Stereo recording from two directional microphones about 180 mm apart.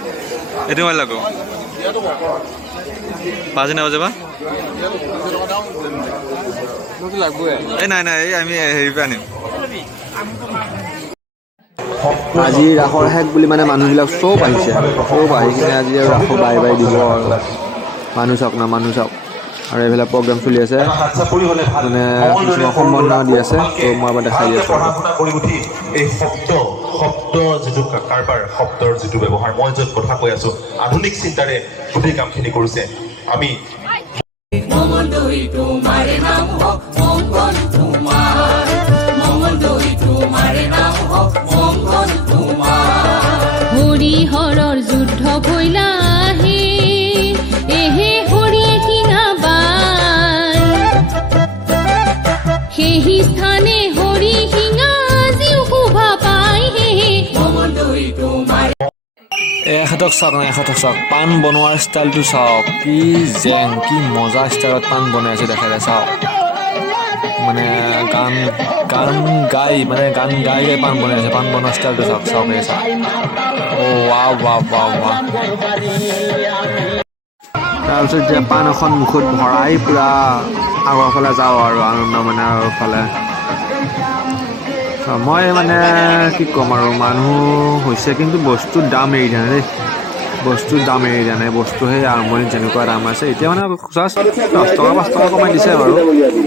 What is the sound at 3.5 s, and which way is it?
A man's voice, centre (ahead or behind).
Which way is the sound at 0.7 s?
Centre (ahead or behind).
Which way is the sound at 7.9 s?
5° left (ahead or behind).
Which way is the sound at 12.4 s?
20° left (ahead or behind).